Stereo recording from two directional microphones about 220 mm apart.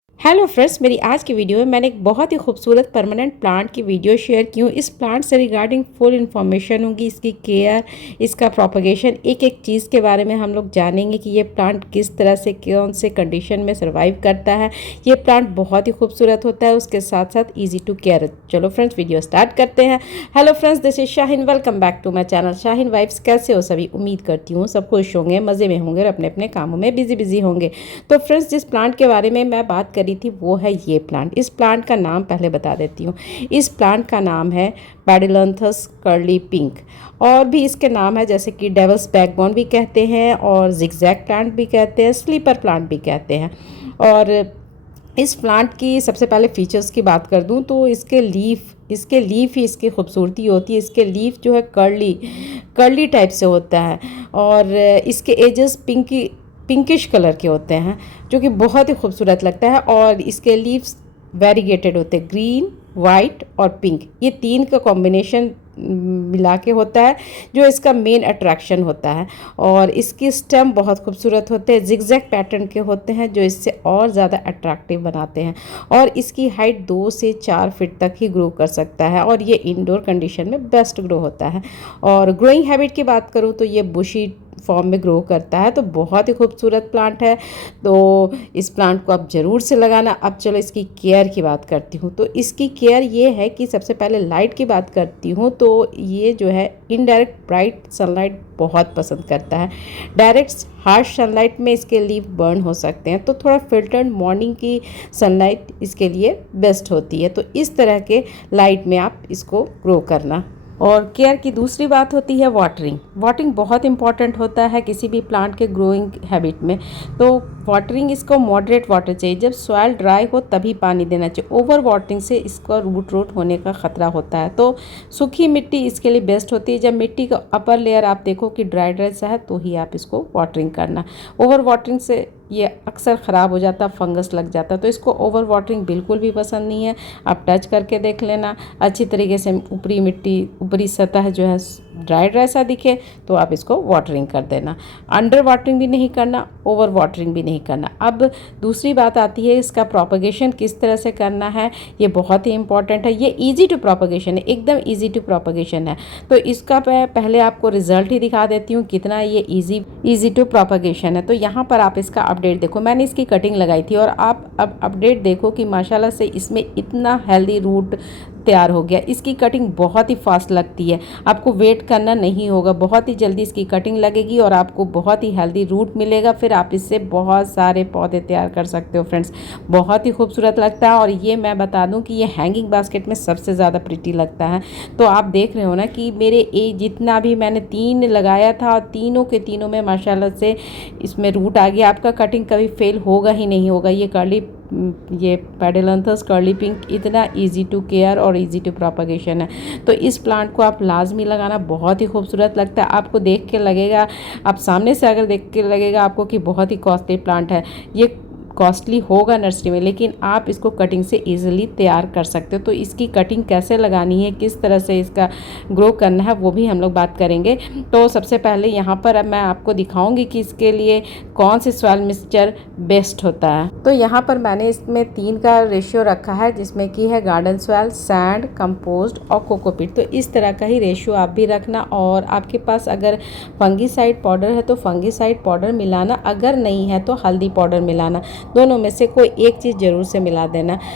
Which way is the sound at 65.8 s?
30° left (ahead or behind).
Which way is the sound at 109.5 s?
35° left (ahead or behind).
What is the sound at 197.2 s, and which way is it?
A woman's voice, 25° left (ahead or behind).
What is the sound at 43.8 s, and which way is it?
Speech, 30° left (ahead or behind).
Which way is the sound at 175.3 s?
25° left (ahead or behind).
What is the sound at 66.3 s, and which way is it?
A woman's voice, 35° left (ahead or behind).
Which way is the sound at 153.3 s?
25° left (ahead or behind).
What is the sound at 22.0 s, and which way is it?
A woman's voice, 30° left (ahead or behind).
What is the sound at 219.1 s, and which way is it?
A woman's voice, 25° left (ahead or behind).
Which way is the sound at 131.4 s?
25° left (ahead or behind).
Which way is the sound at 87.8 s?
30° left (ahead or behind).